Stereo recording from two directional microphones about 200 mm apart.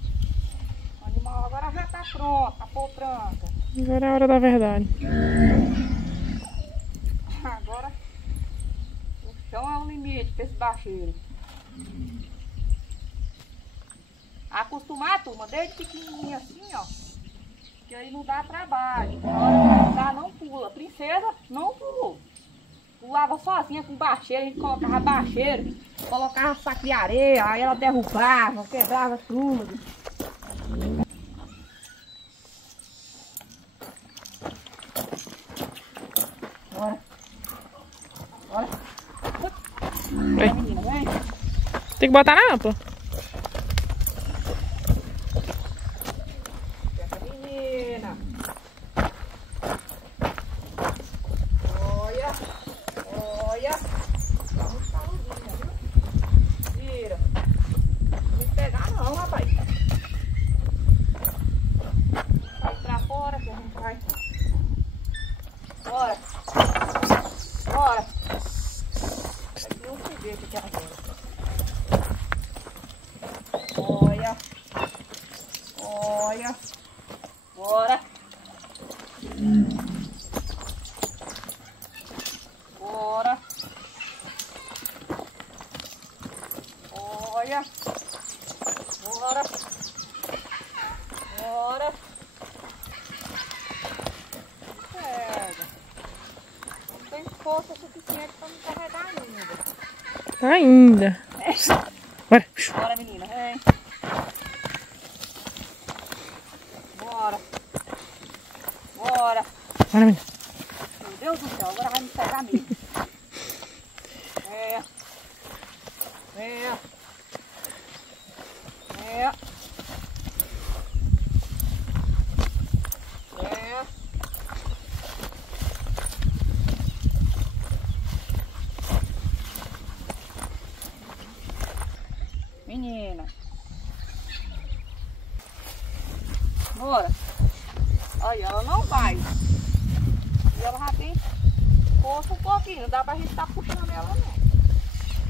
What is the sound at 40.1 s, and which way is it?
Dog, 60° right (ahead or behind).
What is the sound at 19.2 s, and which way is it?
Speech, 20° right (ahead or behind).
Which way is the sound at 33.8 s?
5° left (ahead or behind).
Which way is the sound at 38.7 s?
Centre (ahead or behind).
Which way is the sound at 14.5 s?
10° right (ahead or behind).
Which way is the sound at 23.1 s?
10° right (ahead or behind).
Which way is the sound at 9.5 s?
10° right (ahead or behind).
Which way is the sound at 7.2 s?
10° right (ahead or behind).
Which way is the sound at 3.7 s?
5° right (ahead or behind).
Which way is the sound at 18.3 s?
5° right (ahead or behind).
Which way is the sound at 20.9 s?
15° right (ahead or behind).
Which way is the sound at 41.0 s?
Centre (ahead or behind).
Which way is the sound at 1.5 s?
5° right (ahead or behind).